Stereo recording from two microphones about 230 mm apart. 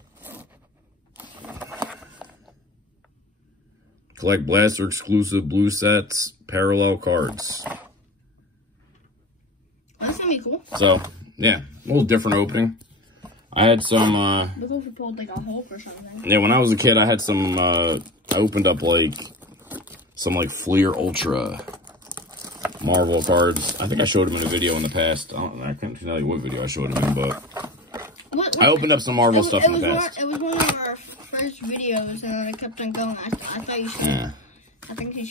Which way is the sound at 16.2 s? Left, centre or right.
Centre.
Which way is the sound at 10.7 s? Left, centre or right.
Centre.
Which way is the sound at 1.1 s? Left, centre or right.
Centre.